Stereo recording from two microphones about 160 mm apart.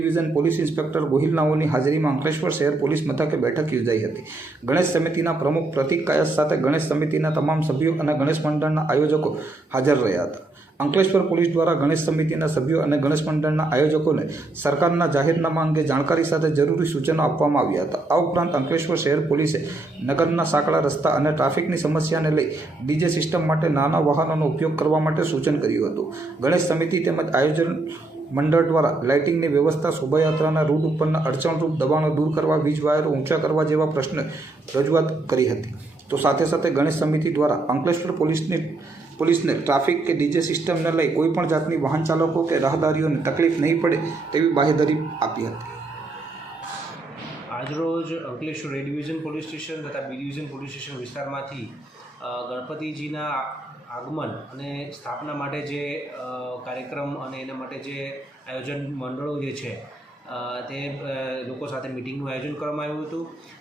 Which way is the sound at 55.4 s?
5° left (ahead or behind).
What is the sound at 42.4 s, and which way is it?
Speech, 20° right (ahead or behind).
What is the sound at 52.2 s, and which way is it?
Speech, centre (ahead or behind).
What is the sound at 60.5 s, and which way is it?
Speech, 5° left (ahead or behind).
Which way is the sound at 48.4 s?
5° left (ahead or behind).